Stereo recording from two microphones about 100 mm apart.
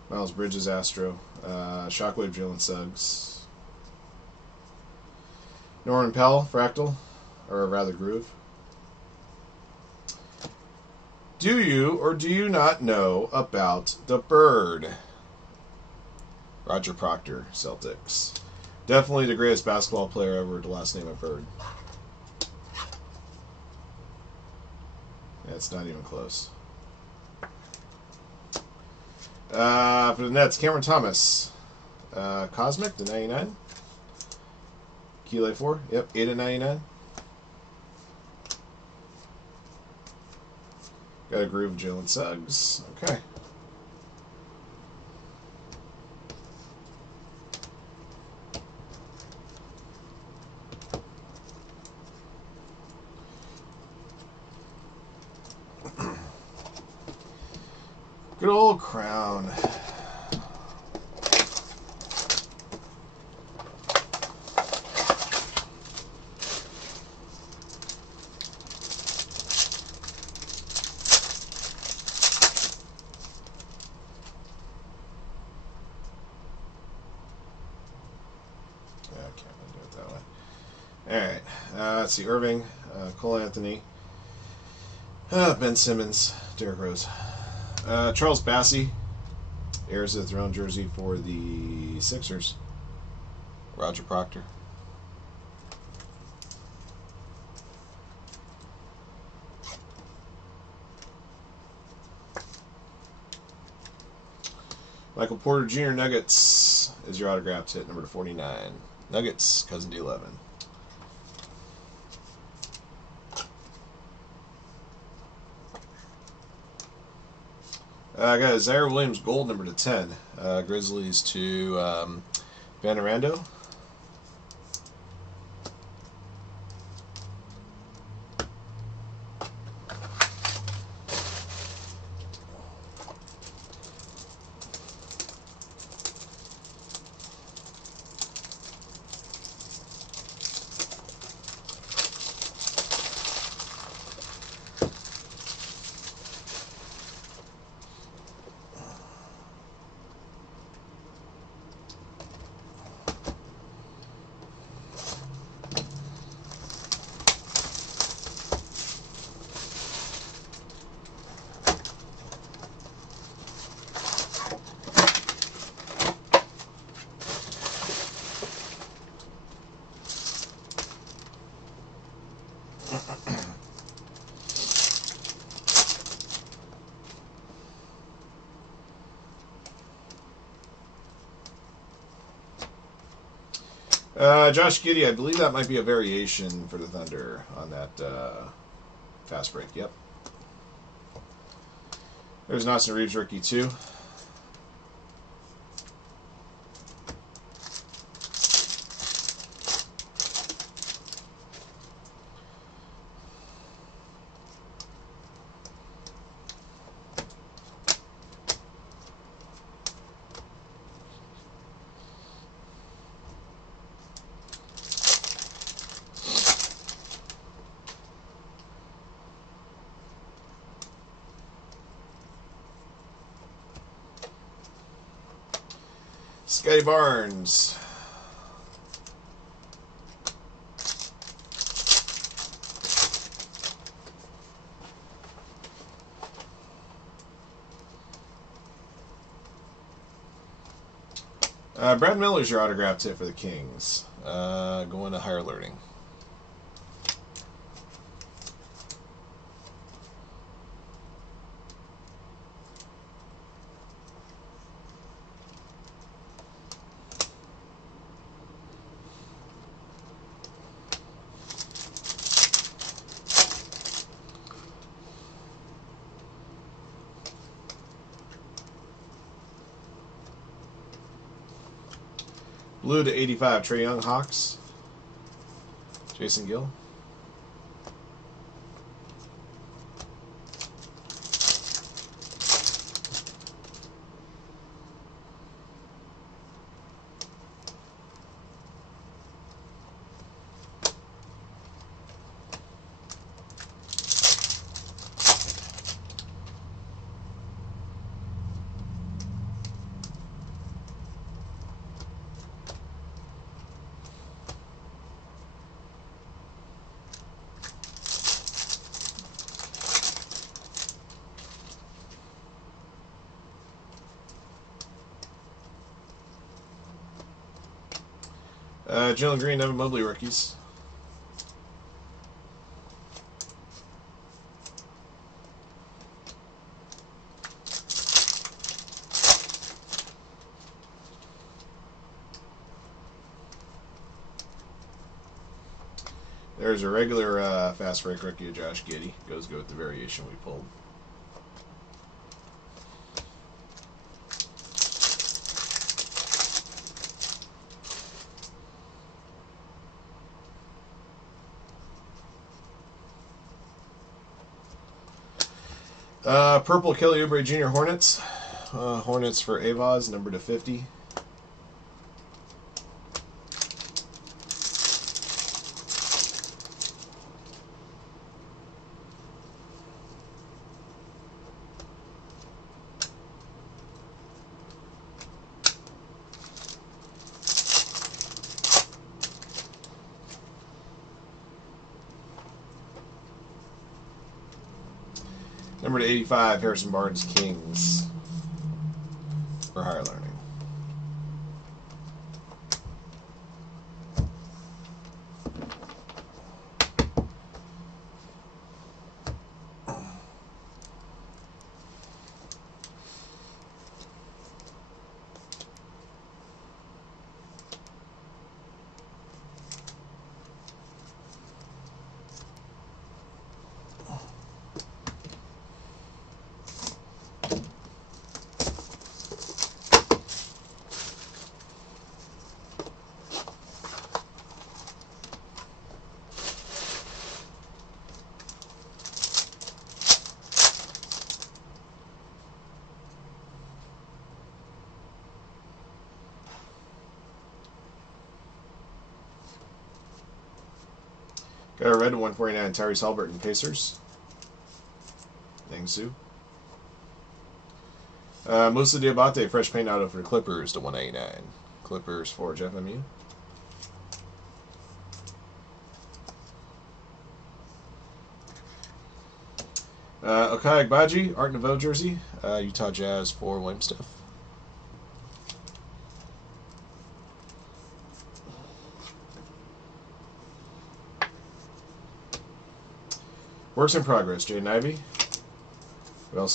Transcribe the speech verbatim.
Miles Bridges, Astro. Uh, Shockwave, Jalen Suggs. Norman Powell, Fractal. Or rather, Groove. Do you or do you not know about the Bird? Roger Proctor, Celtics. Definitely the greatest basketball player ever with the last name of Bird. Yeah, it's not even close. Uh, for the Nets, Cameron Thomas. Uh, Cosmic, the ninety-nine. Keeley four, yep, eight of ninety-nine. Got a Groove, Jalen Suggs. Okay. Good old Crown. Alright, uh, let's see, Irving, uh, Cole Anthony, uh, Ben Simmons, Derrick Rose, uh, Charles Bassey, Heirs of the Throne jersey for the Sixers, Roger Proctor. Michael Porter Junior Nuggets is your autographed hit, number forty-nine. Nuggets, Cousin D eleven. Uh, I got a Zaire Williams gold, number to ten. Uh, Grizzlies to um, Van Arando. Uh, Josh Giddey, I believe that might be a variation for the Thunder on that uh, fast break. Yep. There's an Austin Reeves rookie too. Scotty Barnes. Uh, Brad Miller's your autograph tip for the Kings. Uh, going to higher learning. Blue to eighty-five, Trae Young, Hawks. Jason Gill. Uh, Jalen Green, Evan Mobley rookies. There's a regular uh, fast break rookie of Josh Giddey. Goes good with the variation we pulled. Uh, purple Kelly Oubre Junior Hornets. Uh, Hornets for Avaz, number to fifty. Number to eighty-five, Harrison Barnes, Kings, for higher learning. Got a red to one forty-nine, Tyrese Haliburton, Pacers. Nangsu. Uh, Moussa Diabate, fresh paint auto for the Clippers to one ninety-nine. Clippers for Jeff M U. Uh, Okai Agbaji, Art Nouveau jersey. Uh, Utah Jazz for William Steph. Works in progress, Jaden Ivey.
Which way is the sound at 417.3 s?
25° left (ahead or behind).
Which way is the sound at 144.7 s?
15° left (ahead or behind).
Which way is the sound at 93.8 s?
10° left (ahead or behind).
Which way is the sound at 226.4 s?
15° left (ahead or behind).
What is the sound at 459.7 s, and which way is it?
Speech, 20° left (ahead or behind).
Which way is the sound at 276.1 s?
15° left (ahead or behind).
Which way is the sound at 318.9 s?
15° left (ahead or behind).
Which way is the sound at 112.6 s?
30° left (ahead or behind).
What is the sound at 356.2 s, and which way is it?
A man's voice, 15° left (ahead or behind).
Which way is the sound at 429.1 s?
30° left (ahead or behind).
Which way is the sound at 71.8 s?
30° left (ahead or behind).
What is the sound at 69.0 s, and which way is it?
Patter, 30° left (ahead or behind).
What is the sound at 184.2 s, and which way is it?
A man's voice, 15° left (ahead or behind).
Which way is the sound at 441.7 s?
20° left (ahead or behind).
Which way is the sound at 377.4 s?
30° left (ahead or behind).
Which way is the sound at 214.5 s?
30° left (ahead or behind).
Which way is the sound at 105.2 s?
15° left (ahead or behind).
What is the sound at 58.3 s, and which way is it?
Speech, 15° left (ahead or behind).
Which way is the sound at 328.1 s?
30° left (ahead or behind).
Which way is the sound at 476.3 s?
30° left (ahead or behind).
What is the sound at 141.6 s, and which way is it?
Patter, 15° left (ahead or behind).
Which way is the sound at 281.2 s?
30° left (ahead or behind).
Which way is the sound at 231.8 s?
30° left (ahead or behind).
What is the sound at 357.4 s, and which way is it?
Speech, 15° left (ahead or behind).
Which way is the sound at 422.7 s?
30° left (ahead or behind).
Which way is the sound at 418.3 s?
35° left (ahead or behind).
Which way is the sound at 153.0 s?
35° left (ahead or behind).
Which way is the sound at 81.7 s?
15° left (ahead or behind).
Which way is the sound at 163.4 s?
35° left (ahead or behind).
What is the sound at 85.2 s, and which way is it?
Speech, 20° left (ahead or behind).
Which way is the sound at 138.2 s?
15° left (ahead or behind).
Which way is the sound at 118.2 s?
20° left (ahead or behind).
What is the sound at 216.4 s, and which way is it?
Patter, 30° left (ahead or behind).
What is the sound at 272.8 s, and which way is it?
Speech, 15° left (ahead or behind).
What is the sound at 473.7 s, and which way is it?
Speech, 15° left (ahead or behind).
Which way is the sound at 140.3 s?
15° left (ahead or behind).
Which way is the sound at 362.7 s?
35° left (ahead or behind).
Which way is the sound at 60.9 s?
30° left (ahead or behind).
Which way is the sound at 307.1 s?
30° left (ahead or behind).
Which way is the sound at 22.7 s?
25° left (ahead or behind).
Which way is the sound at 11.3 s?
15° left (ahead or behind).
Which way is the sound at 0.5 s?
15° left (ahead or behind).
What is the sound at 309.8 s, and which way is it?
Patter, 30° left (ahead or behind).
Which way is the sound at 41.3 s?
20° left (ahead or behind).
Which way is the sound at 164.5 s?
30° left (ahead or behind).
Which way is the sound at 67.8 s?
30° left (ahead or behind).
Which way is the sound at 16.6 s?
15° left (ahead or behind).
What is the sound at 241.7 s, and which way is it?
Speech, 20° left (ahead or behind).